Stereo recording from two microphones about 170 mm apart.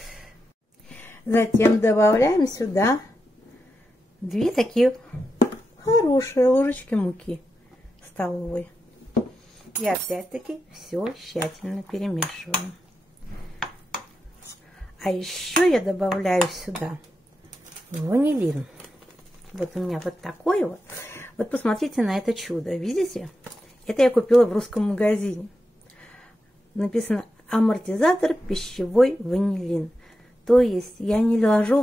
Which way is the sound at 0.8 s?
10° left (ahead or behind).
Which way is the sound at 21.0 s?
15° left (ahead or behind).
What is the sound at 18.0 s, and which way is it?
Speech, 10° right (ahead or behind).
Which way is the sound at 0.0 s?
Centre (ahead or behind).